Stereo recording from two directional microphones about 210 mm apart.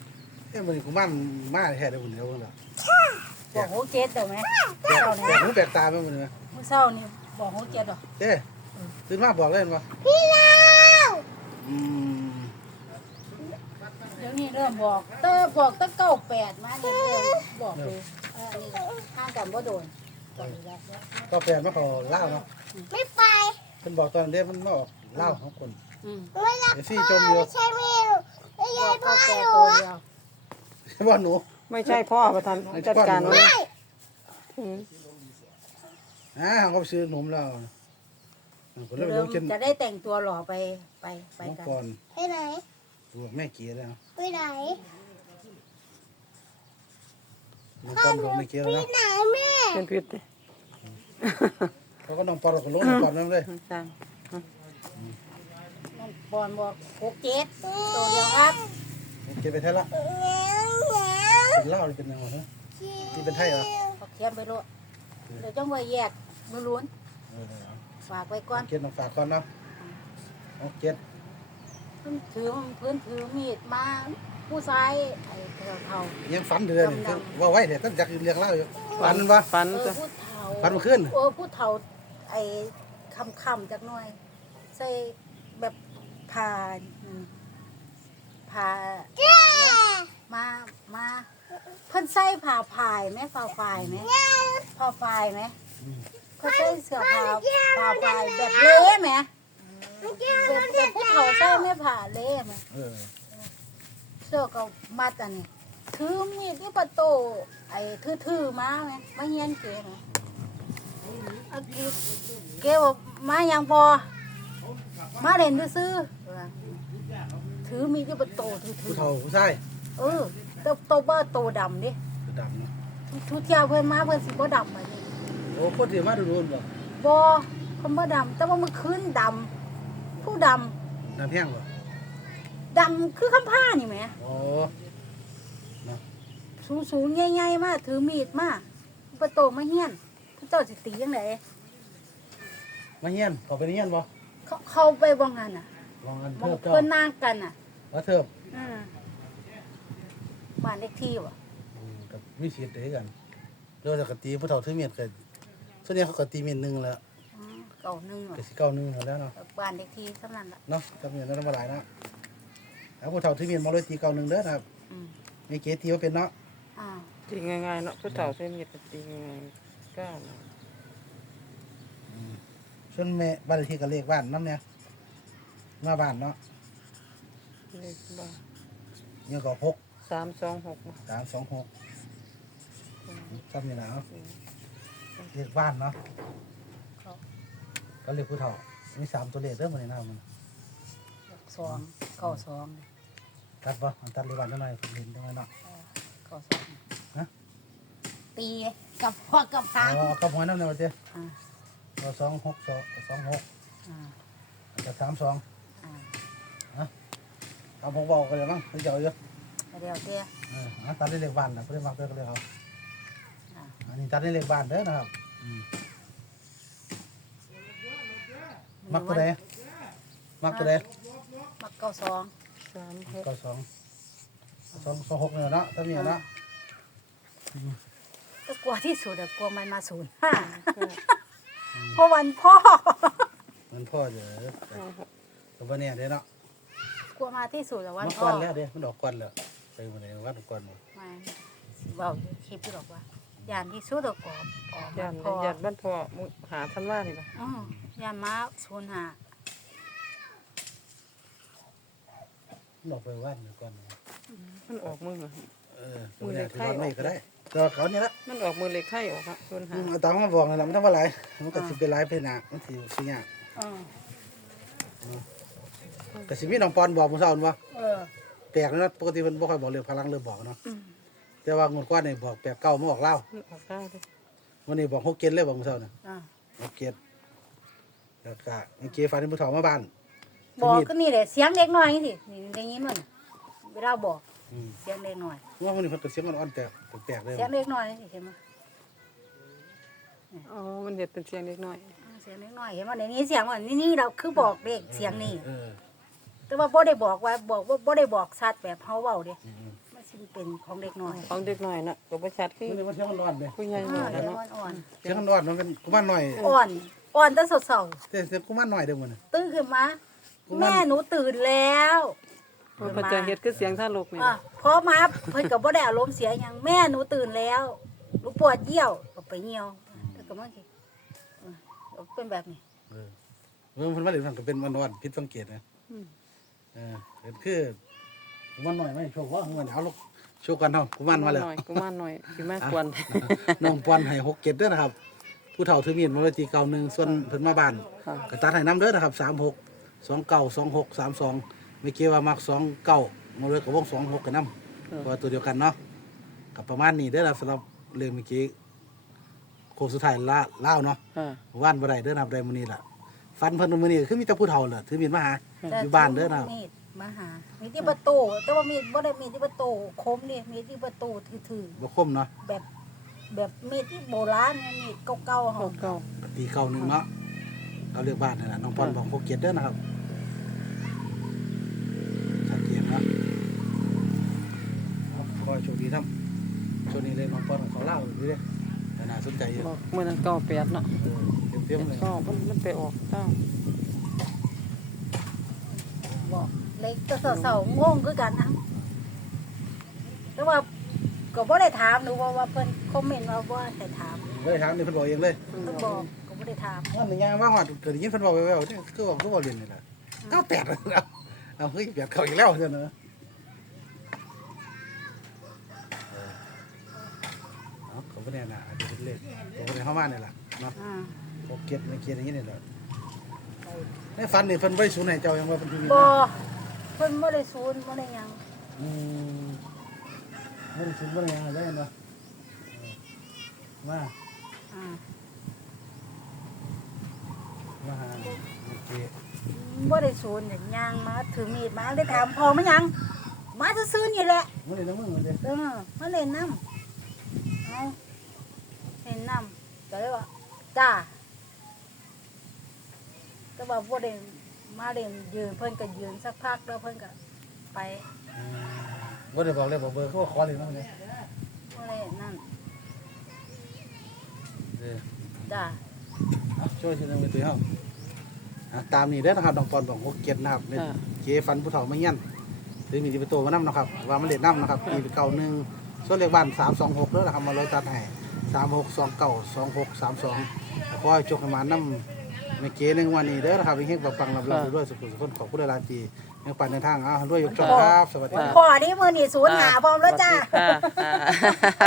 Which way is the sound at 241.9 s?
5° left (ahead or behind).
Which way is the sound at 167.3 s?
5° left (ahead or behind).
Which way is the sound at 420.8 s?
40° left (ahead or behind).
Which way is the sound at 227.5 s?
35° left (ahead or behind).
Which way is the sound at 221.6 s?
15° left (ahead or behind).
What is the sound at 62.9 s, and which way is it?
Speech, 30° left (ahead or behind).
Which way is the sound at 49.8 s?
10° left (ahead or behind).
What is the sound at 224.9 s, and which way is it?
Speech, 45° left (ahead or behind).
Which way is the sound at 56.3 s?
25° left (ahead or behind).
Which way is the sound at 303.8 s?
10° left (ahead or behind).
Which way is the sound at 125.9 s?
50° left (ahead or behind).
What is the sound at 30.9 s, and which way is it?
Speech, 50° left (ahead or behind).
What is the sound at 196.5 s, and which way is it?
Basketball bounce, 50° left (ahead or behind).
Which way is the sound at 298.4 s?
10° left (ahead or behind).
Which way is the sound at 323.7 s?
50° left (ahead or behind).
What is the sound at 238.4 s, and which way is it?
Speech, 50° left (ahead or behind).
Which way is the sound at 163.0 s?
50° left (ahead or behind).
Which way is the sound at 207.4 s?
50° left (ahead or behind).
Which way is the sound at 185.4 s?
55° left (ahead or behind).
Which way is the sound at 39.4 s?
20° left (ahead or behind).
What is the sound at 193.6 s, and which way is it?
Speech, 50° left (ahead or behind).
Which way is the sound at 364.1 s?
30° left (ahead or behind).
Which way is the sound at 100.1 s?
40° left (ahead or behind).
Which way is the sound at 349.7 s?
50° left (ahead or behind).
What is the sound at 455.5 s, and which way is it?
Speech, 10° left (ahead or behind).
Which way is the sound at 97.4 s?
45° left (ahead or behind).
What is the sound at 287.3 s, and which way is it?
Speech, 10° left (ahead or behind).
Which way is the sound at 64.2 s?
20° left (ahead or behind).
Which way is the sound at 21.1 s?
50° left (ahead or behind).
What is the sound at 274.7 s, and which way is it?
Speech, 50° left (ahead or behind).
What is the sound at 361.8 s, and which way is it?
A man's voice, 55° left (ahead or behind).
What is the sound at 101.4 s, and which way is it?
Speech, 20° left (ahead or behind).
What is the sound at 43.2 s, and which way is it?
Speech, 50° left (ahead or behind).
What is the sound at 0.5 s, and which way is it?
Speech, 50° left (ahead or behind).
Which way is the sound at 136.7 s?
10° left (ahead or behind).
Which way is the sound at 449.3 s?
55° left (ahead or behind).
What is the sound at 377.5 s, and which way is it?
Speech, 50° left (ahead or behind).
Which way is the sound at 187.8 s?
55° left (ahead or behind).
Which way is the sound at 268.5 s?
50° left (ahead or behind).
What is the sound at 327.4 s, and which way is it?
A man's voice, 50° left (ahead or behind).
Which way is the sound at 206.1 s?
40° left (ahead or behind).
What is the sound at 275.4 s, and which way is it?
Speech, 50° left (ahead or behind).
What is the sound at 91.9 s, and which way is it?
Speech, 15° left (ahead or behind).